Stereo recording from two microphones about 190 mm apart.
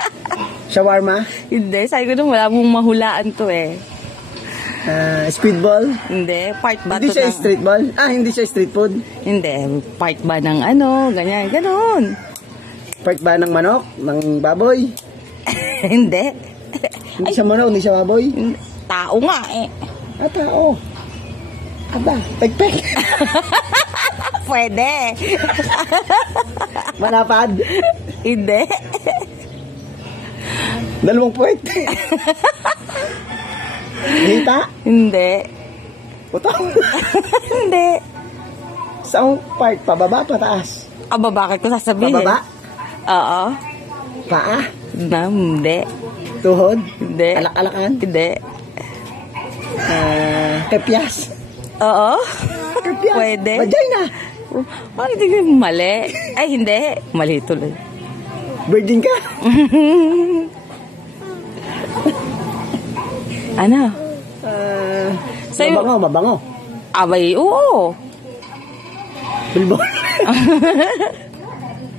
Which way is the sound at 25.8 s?
15° left (ahead or behind).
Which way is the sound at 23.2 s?
10° left (ahead or behind).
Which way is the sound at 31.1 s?
50° right (ahead or behind).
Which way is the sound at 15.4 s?
15° left (ahead or behind).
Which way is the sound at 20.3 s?
55° right (ahead or behind).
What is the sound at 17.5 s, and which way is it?
Speech, 75° right (ahead or behind).